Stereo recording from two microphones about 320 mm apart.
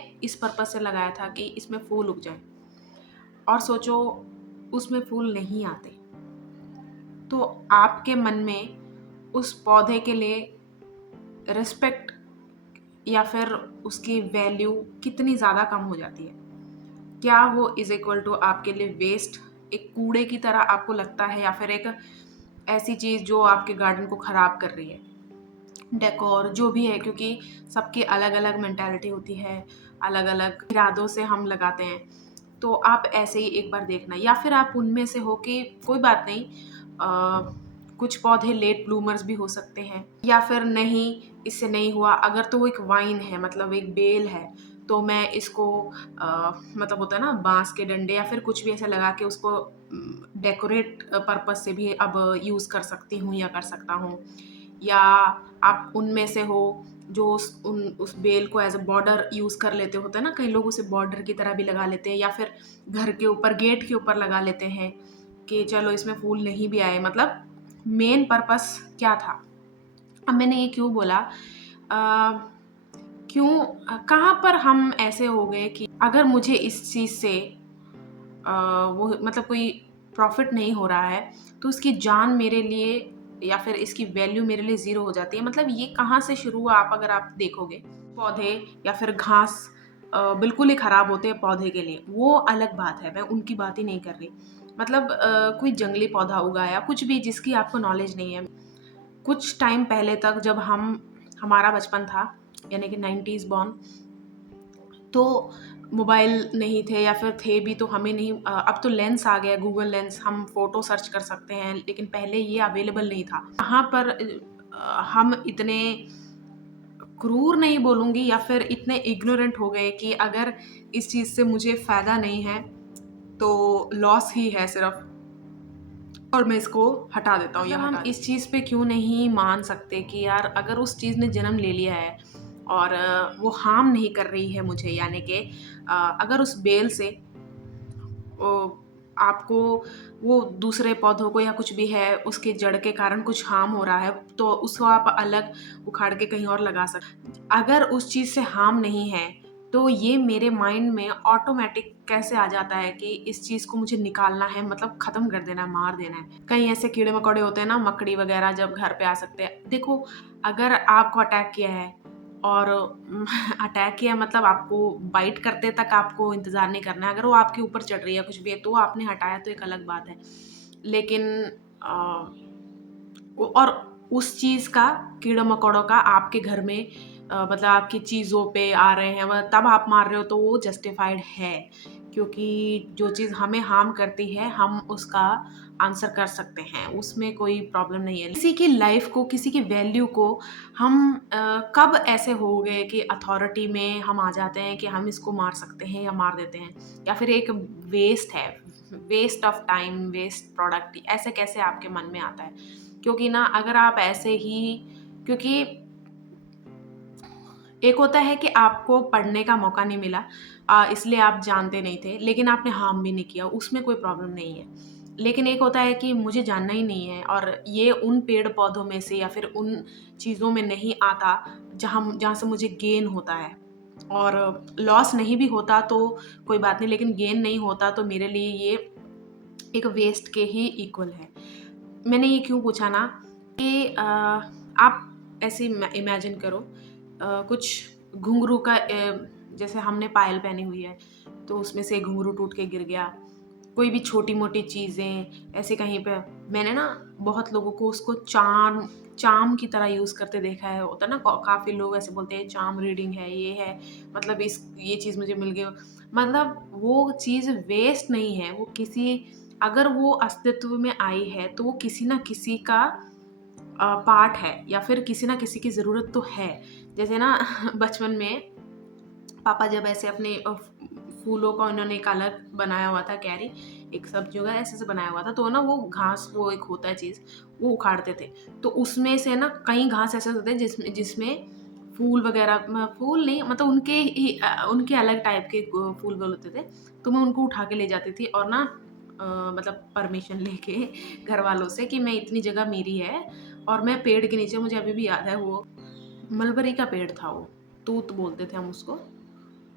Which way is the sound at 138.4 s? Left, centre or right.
Left.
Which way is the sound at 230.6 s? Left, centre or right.
Left.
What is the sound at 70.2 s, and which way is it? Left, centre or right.
Speech, left.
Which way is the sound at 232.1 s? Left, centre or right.
Left.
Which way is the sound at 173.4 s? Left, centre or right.
Left.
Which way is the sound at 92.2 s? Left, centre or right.
Left.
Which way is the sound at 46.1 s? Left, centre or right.
Left.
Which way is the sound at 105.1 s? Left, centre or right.
Left.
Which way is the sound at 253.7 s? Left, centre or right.
Left.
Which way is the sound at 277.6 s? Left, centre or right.
Left.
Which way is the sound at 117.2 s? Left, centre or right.
Left.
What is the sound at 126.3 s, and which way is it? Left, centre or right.
A woman's voice, left.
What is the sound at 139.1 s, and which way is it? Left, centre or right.
A woman's voice, left.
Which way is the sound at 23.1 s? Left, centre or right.
Left.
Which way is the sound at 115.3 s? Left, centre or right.
Left.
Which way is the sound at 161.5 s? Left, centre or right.
Left.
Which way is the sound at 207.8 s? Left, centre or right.
Left.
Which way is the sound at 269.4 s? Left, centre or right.
Left.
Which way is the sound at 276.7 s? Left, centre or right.
Left.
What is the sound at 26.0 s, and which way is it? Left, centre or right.
Speech, left.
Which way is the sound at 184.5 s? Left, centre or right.
Left.